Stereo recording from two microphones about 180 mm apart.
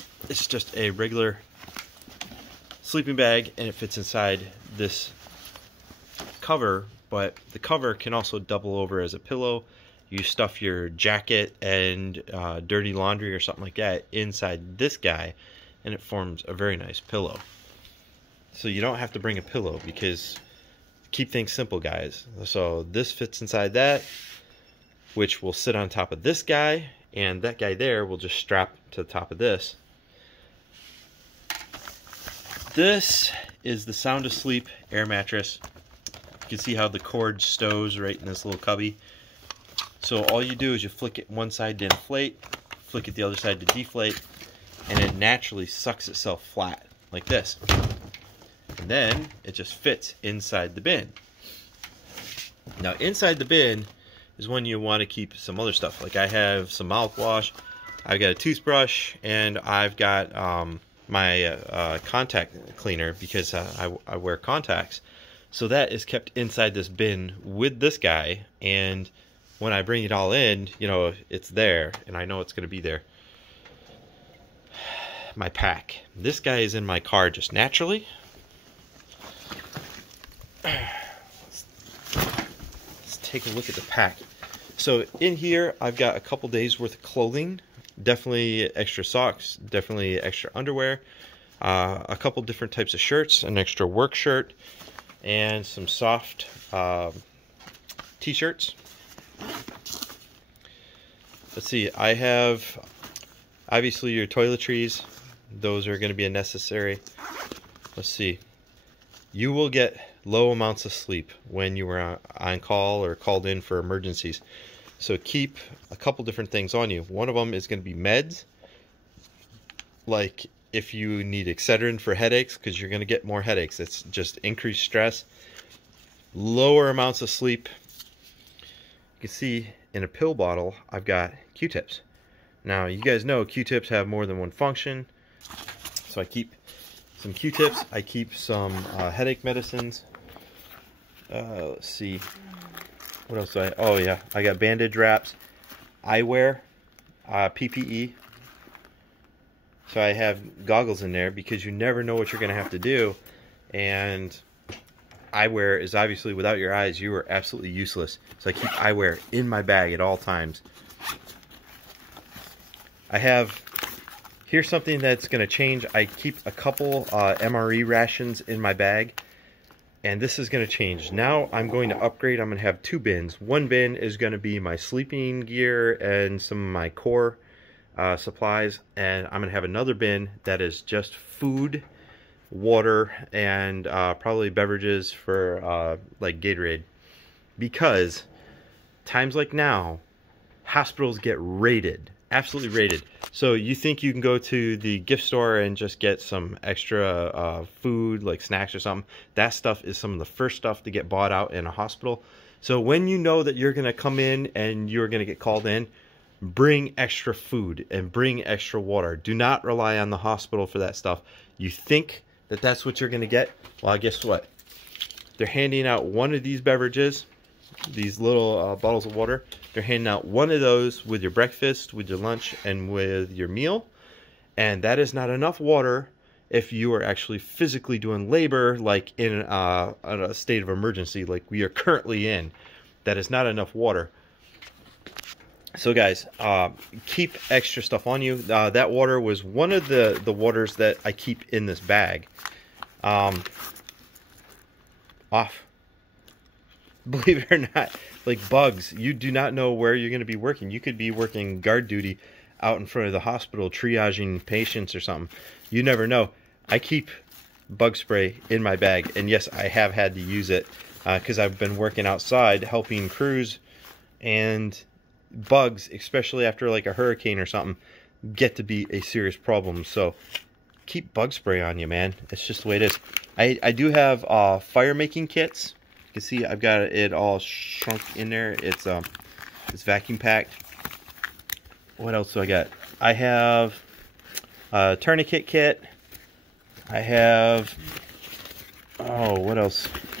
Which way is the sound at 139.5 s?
15° right (ahead or behind).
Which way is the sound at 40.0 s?
10° left (ahead or behind).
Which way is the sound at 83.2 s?
15° left (ahead or behind).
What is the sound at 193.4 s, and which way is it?
Speech, 5° left (ahead or behind).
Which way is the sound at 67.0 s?
Centre (ahead or behind).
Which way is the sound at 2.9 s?
5° left (ahead or behind).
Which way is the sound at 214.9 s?
30° left (ahead or behind).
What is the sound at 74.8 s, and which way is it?
Speech, 5° left (ahead or behind).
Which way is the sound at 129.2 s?
Centre (ahead or behind).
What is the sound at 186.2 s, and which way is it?
Speech, 5° right (ahead or behind).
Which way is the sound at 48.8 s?
15° left (ahead or behind).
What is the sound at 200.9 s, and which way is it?
Speech, centre (ahead or behind).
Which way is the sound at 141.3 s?
5° right (ahead or behind).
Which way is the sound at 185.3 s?
10° left (ahead or behind).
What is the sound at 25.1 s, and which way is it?
Speech, 10° left (ahead or behind).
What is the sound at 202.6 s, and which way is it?
Speech, 10° left (ahead or behind).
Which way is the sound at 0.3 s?
15° left (ahead or behind).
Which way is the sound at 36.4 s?
10° left (ahead or behind).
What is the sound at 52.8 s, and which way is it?
Speech, 20° left (ahead or behind).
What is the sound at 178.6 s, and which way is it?
Speech, 10° right (ahead or behind).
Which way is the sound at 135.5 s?
5° left (ahead or behind).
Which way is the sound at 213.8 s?
45° left (ahead or behind).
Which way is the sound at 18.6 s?
5° left (ahead or behind).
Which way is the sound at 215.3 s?
5° left (ahead or behind).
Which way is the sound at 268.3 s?
Centre (ahead or behind).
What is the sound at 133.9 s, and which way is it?
Speech, 5° right (ahead or behind).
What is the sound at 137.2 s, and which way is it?
Speech, 15° left (ahead or behind).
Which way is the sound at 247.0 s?
5° right (ahead or behind).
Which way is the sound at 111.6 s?
10° left (ahead or behind).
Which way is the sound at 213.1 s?
20° left (ahead or behind).